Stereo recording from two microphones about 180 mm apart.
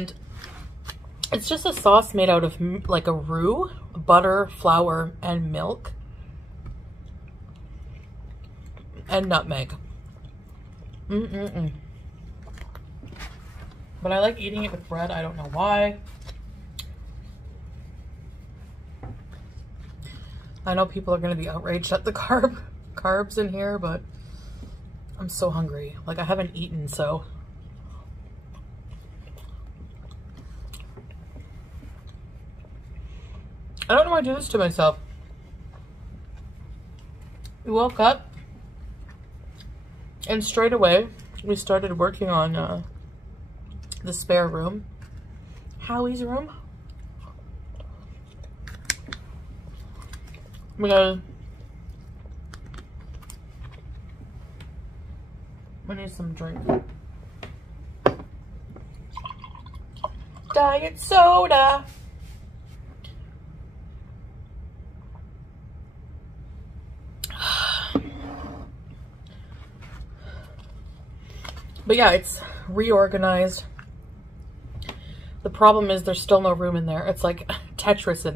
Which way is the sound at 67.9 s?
35° right (ahead or behind).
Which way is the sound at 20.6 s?
15° right (ahead or behind).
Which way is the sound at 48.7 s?
5° right (ahead or behind).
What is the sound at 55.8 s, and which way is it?
Speech, 10° right (ahead or behind).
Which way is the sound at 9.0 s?
5° right (ahead or behind).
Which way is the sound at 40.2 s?
10° right (ahead or behind).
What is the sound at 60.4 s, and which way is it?
A woman's voice, 10° right (ahead or behind).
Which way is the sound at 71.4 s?
10° right (ahead or behind).